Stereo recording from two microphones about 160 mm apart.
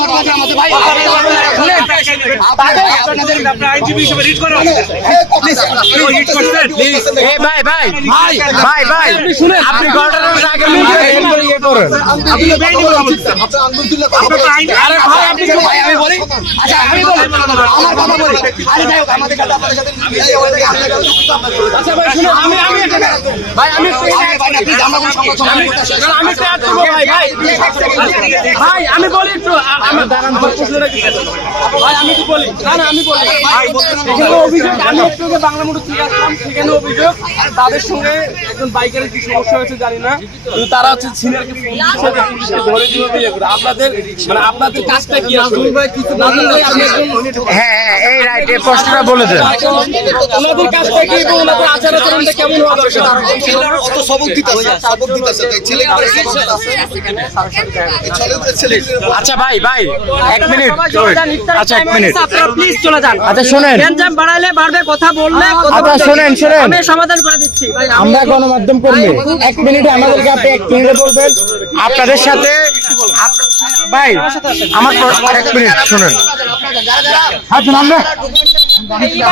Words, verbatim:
আমি বলি আমার দাঁড়ান প্রশ্নটা কি আছে ভাই আমি কি বলি না না আমি বলি এখানে অভিযোগ আমি একটু বাংলা মোটর থেকে আসলাম সেখানে অভিযোগ তাদের সঙ্গে একজন বাইকারের কি সমস্যা হয়েছে জানি না কিন্তু তারা হচ্ছে সিনিয়রকে ফোন দিচ্ছে যে পুলিশকে ধরে দিবে ইয়ে করে আপনাদের মানে আপনাদের কাজটা কি আসলে ভাই কিছু নাজুল ভাই আপনি হ্যাঁ হ্যাঁ এই রাইট এই প্রশ্নটা বলে দেন আপনাদের কাজটা কি এবং আপনাদের আচার আচরণটা কেমন হওয়া দরকার অত সবক দিতেছে সবক দিতেছে তাই ছেলে করে ছেলে আচ্ছা ভাই ভাই এক মিনিট আচ্ছা এক মিনিট আপনারা প্লিজ চলে যান আচ্ছা শুনেন গ্যাঞ্জাম বাড়ালে বাড়বে কথা বললে আচ্ছা শুনেন শুনেন আমি সমাধান করে দিচ্ছি ভাই আমরা গণমাধ্যম কর্মী এক মিনিট আমাদেরকে আপনি এক মিনিটে বলবেন আপনাদের সাথে ভাই আমার এক মিনিট শুনেন আচ্ছা আমরা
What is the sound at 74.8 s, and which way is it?
Speech, 10° left (ahead or behind).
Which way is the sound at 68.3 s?
35° right (ahead or behind).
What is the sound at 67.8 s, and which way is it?
Speech, 20° right (ahead or behind).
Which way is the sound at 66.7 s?
5° left (ahead or behind).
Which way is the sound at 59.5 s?
30° left (ahead or behind).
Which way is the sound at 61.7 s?
5° left (ahead or behind).